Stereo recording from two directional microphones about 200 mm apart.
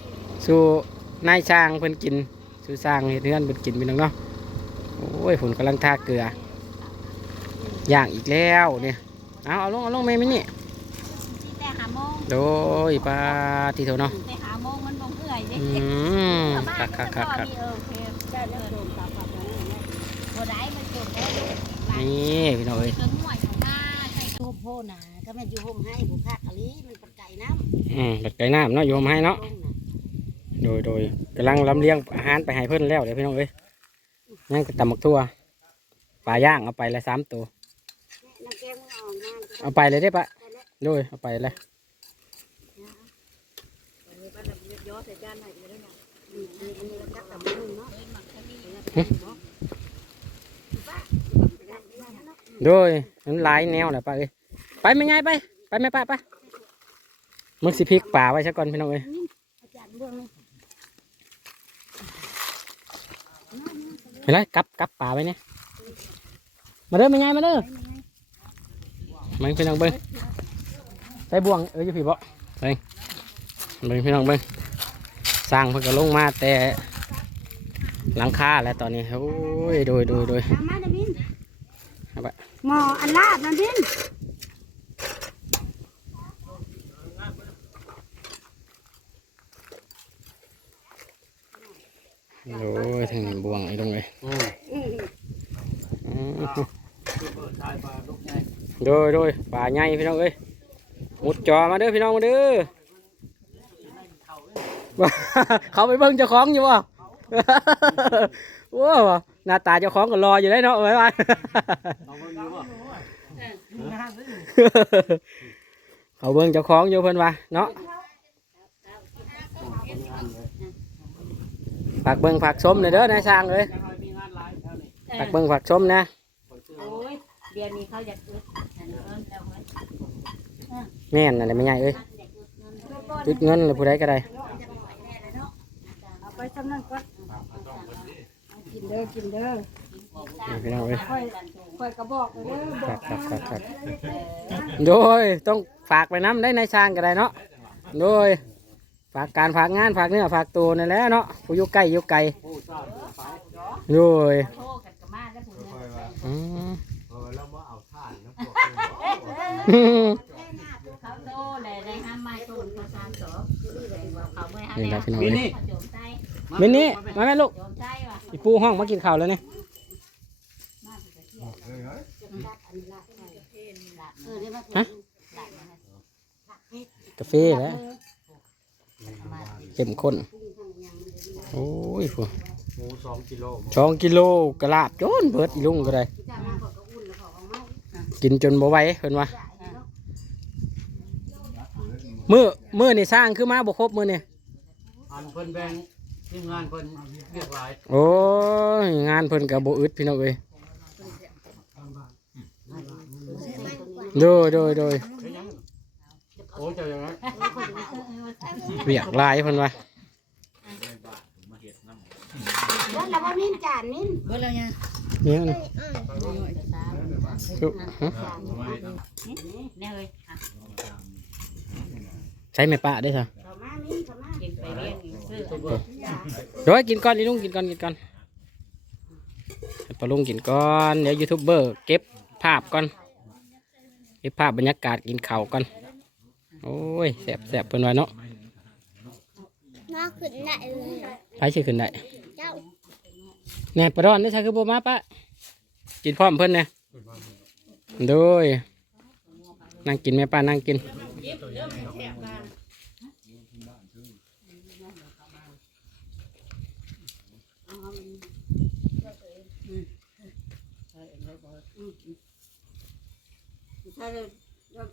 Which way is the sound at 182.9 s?
Centre (ahead or behind).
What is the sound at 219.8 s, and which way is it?
Speech, 10° right (ahead or behind).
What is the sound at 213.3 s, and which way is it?
Speech, 10° right (ahead or behind).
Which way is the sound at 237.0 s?
25° right (ahead or behind).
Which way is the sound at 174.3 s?
25° right (ahead or behind).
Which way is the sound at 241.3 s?
30° right (ahead or behind).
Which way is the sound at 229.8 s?
5° right (ahead or behind).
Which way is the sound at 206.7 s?
5° left (ahead or behind).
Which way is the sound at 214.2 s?
45° right (ahead or behind).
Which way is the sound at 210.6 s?
5° right (ahead or behind).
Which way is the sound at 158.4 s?
5° right (ahead or behind).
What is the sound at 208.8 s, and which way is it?
Speech, 5° right (ahead or behind).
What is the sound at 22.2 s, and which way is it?
Speech, centre (ahead or behind).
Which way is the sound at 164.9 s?
15° right (ahead or behind).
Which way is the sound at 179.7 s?
20° right (ahead or behind).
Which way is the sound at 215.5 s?
50° right (ahead or behind).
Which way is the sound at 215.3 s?
35° right (ahead or behind).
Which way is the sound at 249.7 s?
15° right (ahead or behind).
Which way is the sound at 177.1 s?
30° right (ahead or behind).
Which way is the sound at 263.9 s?
Centre (ahead or behind).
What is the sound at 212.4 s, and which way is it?
Dishes, centre (ahead or behind).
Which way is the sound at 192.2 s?
15° right (ahead or behind).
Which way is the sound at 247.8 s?
20° right (ahead or behind).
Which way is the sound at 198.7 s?
15° right (ahead or behind).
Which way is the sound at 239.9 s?
50° right (ahead or behind).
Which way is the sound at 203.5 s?
50° right (ahead or behind).